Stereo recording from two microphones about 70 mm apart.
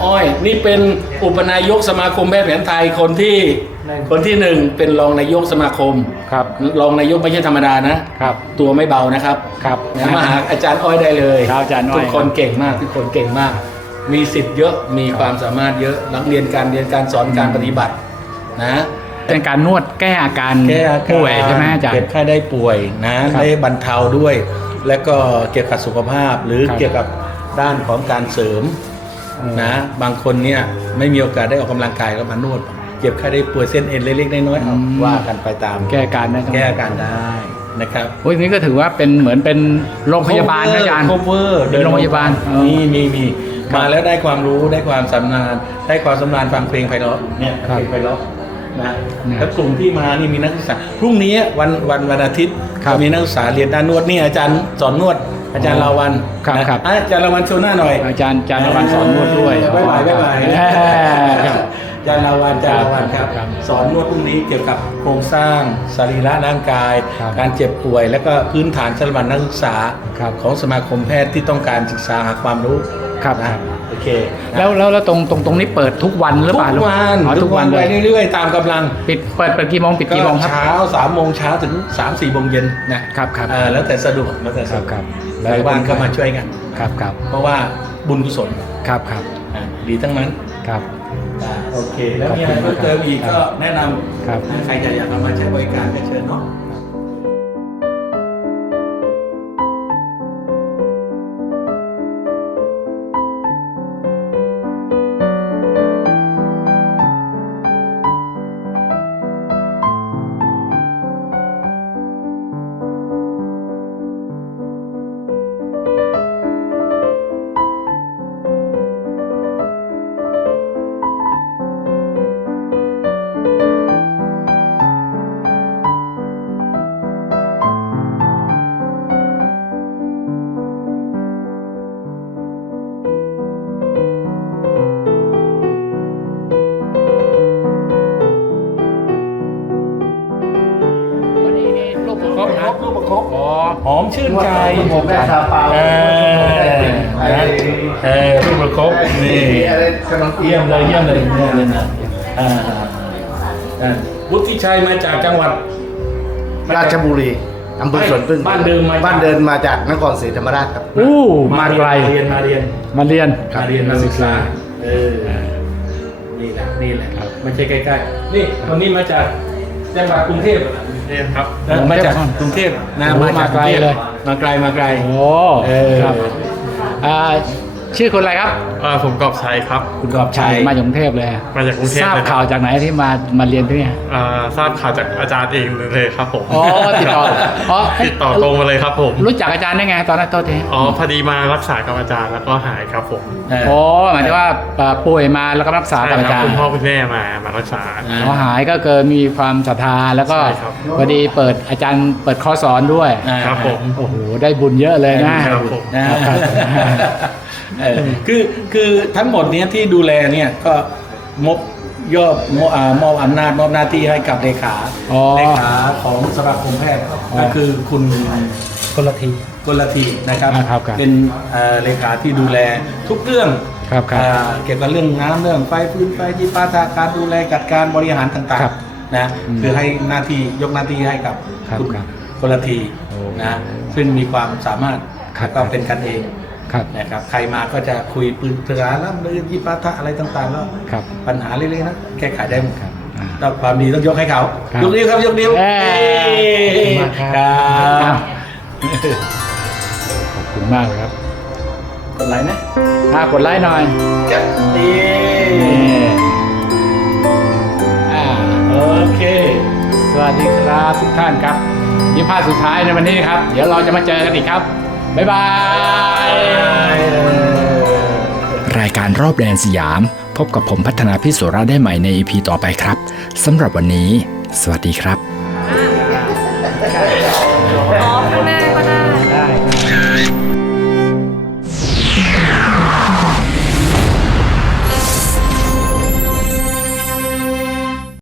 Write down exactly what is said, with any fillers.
อ้อยนี่เป็นอุปนายกสมาคมแพทย์แผนไทยคนที่คนที่หนึ่งเป็นรองนายกสมาคมครับรองนายกไม่ใช่ธรรมดานะครับตัวไม่เบานะครับครับมาหาอาจารย์อ้อยได้เลยอาจารย์อ้อยทุกคนเก่งมากทุกคนเก่งมากมีสิทธิ์เยอะมีความสามารถเยอะหลังเรียนการเรียนการสอนการปฏิบัตินะเป็นการนวดแก้อาการป่วยใช่ไหมอาจารย์เจ็บไข้ได้ป่วยนะได้บรรเทาด้วยและก็เกี่ยวกับสุขภาพหรือเกี่ยวกับด้านของการเสริมนะบางคนเนี่ยไม่มีโอกาสได้ออกกำลังกายก็มานวดเจ็บไข้ได้ป่วยเส้นเอ็นเล็กๆน้อยๆว่ากันไปตามแก้อาการได้แก้อาการได้นะครับโอ้ยนี่ก็ถือว่าเป็นเหมือนเป็นโรงพยาบาลอาจารย์โคเวอร์เป็นโรงพยาบาลมีมีมีมาแล้วได้ความรู้ได้ความชำนาญได้ความชำนาญฟังเพลงไพเราะเนี่ยเพลงไพเราะนะแล้วกลุ่มที่มานี่มีนักศึกษาพรุ่งนี้วันวันวันอาทิตย์มีนักศึกษาเรียนด้านนวดนี่อาจารย์สอนนวดอาจารย์ลาวันครับอาจารย์ลาวันโชว์หน้าหน่อยอาจารย์อาจารย์ลาวันสอนนวดด้วยบ๊ายบายบ๊ายบายอาจารย์ลาวันอาจารย์ลาวันครับสอนนวดพรุ่งนี้เกี่ยวกับโครงสร้างสรีระร่างกายการเจ็บป่วยและก็พื้นฐานสถาบันนักศึกษาของสมาคมแพทย์ที่ต้องการศึกษาหาความรู้ครับนะโอเคแล้วแล้วแล้วตรงตรงตรงนี้เปิดทุกวันหรือเปล่าทุกวันทุกวันไปเรื่อยๆตามกำลังปิดเปิดเปิดกี่โมงปิดกี่โมงครับเช้าสามโมงเช้าถึงสามสี่โมงเย็นนะครับครับแล้วแต่สะดวกแล้วแต่สะดวกครับแล้วบ้านก็มาช่วยกันครับครับเพราะว่าบุญกุศลครับครับดีทั้งนั้นครับโอเคแล้วมีอะไรเพิ่มเติมอีกก็แนะนำถ้าใครอยากมาใช้บริการก็เชิญเนาะหอมชื่นใจผมได้ชาเปล่าเออเออลูกประคบนี่เยี่ยมเลยเยี่ยมเลยเนี่ยเลยนะอ่าวุฒิชัยมาจากจังหวัดราชบุรีอำเภอสวนพึ่งบ้านเดิมมาบ้านเดินมาจากนครศรีธรรมราชครับอู้มาไกลเรียนมาเรียนมาเรียนมาเรียนมาศึกษาเออนี่แหละนี่แหละครับไม่ใช่ใกล้ๆนี่คนนี้มาจากจังหวัดกรุงเทพครับมาจากกรุงเทพนะมาจากไกลเลยมาไกลมาไกลโอ้ครับชื่อคนอะไรครับผมกอบชัยครับคุณกอบชัยมาจากกรุงเทพเลยมาจากกรุงเทพทราบข่าวจากไหนที่มามาเรียนที่นี่ทราบข่าวจากอาจารย์เองเลยครับผมอ๋อติดต่ออ๋อติดต่อตรงมาเลยครับผมรู้จักอาจารย์ได้ไงตอนนั้นตอนที่อ๋อพอดีมารักษากับอาจารย์แล้วก็หายครับผมอ๋อหมายถึงว่าป่วยมาแล้วก็รักษากับอาจารย์คุณพ่อคุณแม่มามารักษาพอหายก็เกิดมีความศรัทธาแล้วก็พอดีเปิดอาจารย์เปิดคอร์สสอนด้วยครับผมโอ้โหได้บุญเยอะเลยนะครับผมคือคือทั้งหมดนี้ที่ดูแลเนี่ยก็มอบยอบมอบอำนาจมอบหน้าที่ให้กับเลขาเลขาของสมาคมแพทย์ก็คือคุณกลทีกลทีนะครับเป็นเลขาที่ดูแลทุกเรื่องเกี่ยวกับเรื่องน้ำเรื่องไฟพื้นไฟที่ปาทาการดูแลจัดการบริหารต่างๆนะคือให้หน้าที่ยกหน้าที่ให้กับคุณกลทีนะซึ่งมีความสามารถก็เป็นกันเองนะครับใครมาก็จะคุยปรึกษาเรื่องยิปาถะอะไรต่างๆแล้วปัญหาเล็กๆนะแก้ไขได้หมดครับต้องความดีต้องยกให้เขายกนิ้วครับยกนิ้วครับขอบคุณมากเลยครับกดไลค์นะอ่ากดไลค์หน่อยนี่อ่าโอเคสวัสดีครับทุกท่านครับนี่ภาพสุดท้ายในวันนี้ครับเดี๋ยวเราจะมาเจอกันอีกครับบ๊ายบายรายการรอบแดนสยามพบกับผมพัฒนาพิสุราได้ใหม่ใน อี พี ต่อไปครับสำหรับวันนี้สวัสดีครับอ๋อข้างหน้าก็ได้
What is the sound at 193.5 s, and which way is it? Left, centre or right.
Speech, centre.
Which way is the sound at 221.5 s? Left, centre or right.
Left.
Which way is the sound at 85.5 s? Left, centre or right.
Centre.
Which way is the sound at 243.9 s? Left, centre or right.
Centre.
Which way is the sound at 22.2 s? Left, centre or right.
Centre.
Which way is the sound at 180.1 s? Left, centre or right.
Centre.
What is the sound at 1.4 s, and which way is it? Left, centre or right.
A man's voice, centre.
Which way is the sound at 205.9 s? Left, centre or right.
Centre.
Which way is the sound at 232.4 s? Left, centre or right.
Centre.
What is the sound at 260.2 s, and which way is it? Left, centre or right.
Speech, centre.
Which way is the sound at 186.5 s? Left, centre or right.
Centre.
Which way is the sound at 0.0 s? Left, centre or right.
Right.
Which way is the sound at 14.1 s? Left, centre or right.
Centre.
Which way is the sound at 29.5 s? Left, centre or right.
Centre.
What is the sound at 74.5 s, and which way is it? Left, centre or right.
A man's voice, centre.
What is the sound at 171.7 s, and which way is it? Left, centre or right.
A man's voice, centre.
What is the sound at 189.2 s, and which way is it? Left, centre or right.
A man's voice, centre.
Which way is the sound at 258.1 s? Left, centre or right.
Centre.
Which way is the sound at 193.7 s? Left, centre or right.
Centre.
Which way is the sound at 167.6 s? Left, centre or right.
Right.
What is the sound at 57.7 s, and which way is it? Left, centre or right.
A man's voice, centre.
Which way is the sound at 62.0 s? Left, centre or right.
Left.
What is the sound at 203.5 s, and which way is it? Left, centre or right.
A man's voice, centre.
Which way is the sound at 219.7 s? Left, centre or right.
Left.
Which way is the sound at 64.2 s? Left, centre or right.
Left.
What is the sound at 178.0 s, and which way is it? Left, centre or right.
A man's voice, centre.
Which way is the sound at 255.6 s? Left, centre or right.
Centre.